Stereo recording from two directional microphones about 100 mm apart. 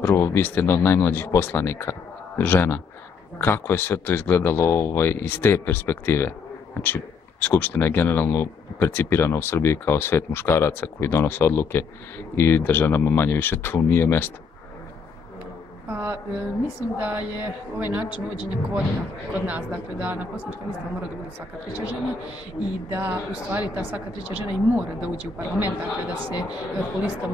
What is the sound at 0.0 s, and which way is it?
Speech, 25° left (ahead or behind).